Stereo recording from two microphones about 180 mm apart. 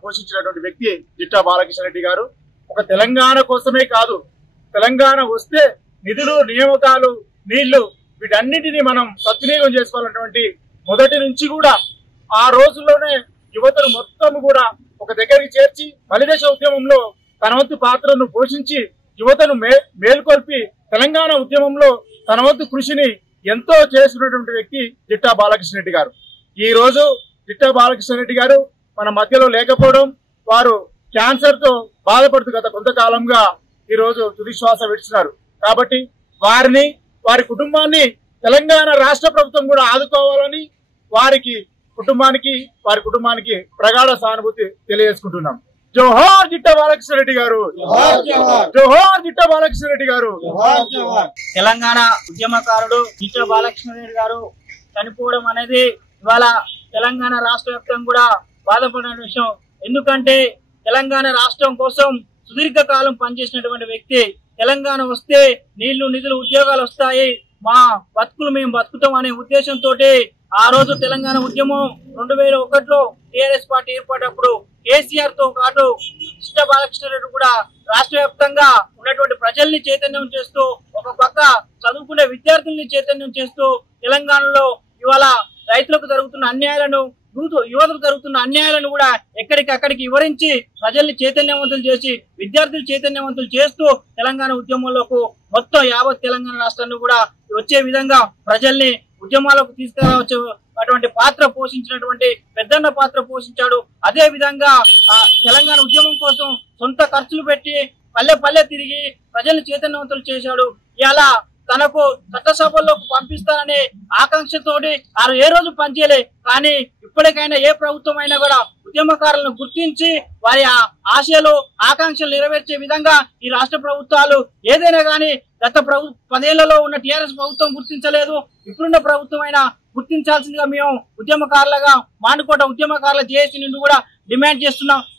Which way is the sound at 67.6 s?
Centre (ahead or behind).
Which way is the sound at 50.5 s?
40° right (ahead or behind).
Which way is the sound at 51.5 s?
5° left (ahead or behind).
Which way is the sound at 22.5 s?
5° left (ahead or behind).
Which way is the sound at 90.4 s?
5° left (ahead or behind).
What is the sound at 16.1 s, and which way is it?
A man's voice, 5° left (ahead or behind).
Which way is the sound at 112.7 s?
Centre (ahead or behind).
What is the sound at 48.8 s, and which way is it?
A man's voice, centre (ahead or behind).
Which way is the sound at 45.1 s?
10° left (ahead or behind).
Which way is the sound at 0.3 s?
5° left (ahead or behind).